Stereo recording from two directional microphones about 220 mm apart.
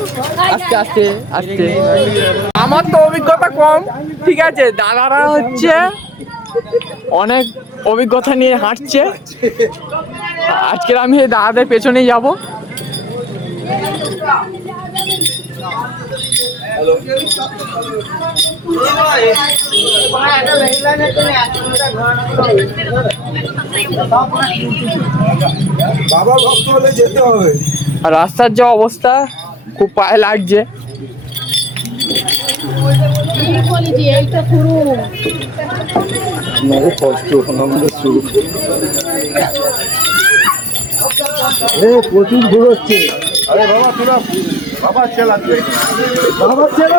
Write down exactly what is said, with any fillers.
আস্তে আস্তে আস্তে আমার তো অভিজ্ঞতা কম, ঠিক আছে, দাদারা হচ্ছে অনেক অভিজ্ঞতা নিয়ে হাঁটছে। আজকের আমি এই দাদাদের পেছনেই যাব। রাস্তার যা অবস্থা, খুব পায়ে লাগছে। প্রচুর ঘুরোচ্ছে। আরে বাবা তোরা বাবা চালাচ্ছে বাবা চালা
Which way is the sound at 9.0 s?
20° right (ahead or behind).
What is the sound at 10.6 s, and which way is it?
Speech, 25° left (ahead or behind).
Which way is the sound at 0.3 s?
20° right (ahead or behind).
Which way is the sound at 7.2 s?
20° left (ahead or behind).